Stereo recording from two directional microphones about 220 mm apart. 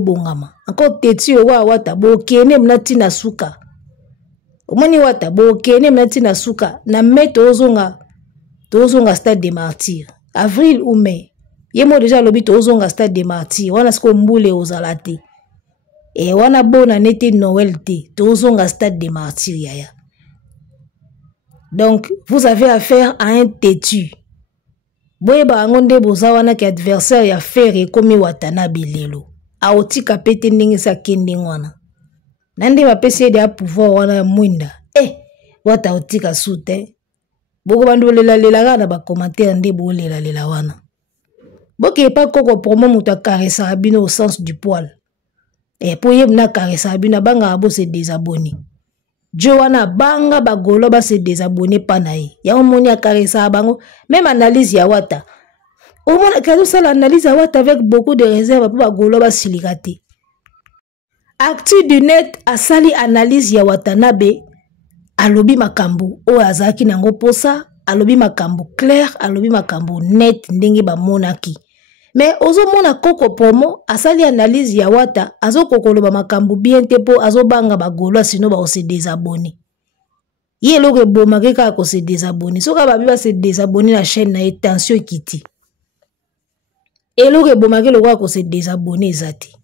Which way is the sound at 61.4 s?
35° left (ahead or behind).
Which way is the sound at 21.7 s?
35° left (ahead or behind).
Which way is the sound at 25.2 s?
40° left (ahead or behind).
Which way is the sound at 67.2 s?
40° left (ahead or behind).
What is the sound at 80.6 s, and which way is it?
Speech, 40° left (ahead or behind).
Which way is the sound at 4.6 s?
40° left (ahead or behind).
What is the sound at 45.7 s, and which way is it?
A man's voice, 40° left (ahead or behind).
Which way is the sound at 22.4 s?
40° left (ahead or behind).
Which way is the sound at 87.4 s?
40° left (ahead or behind).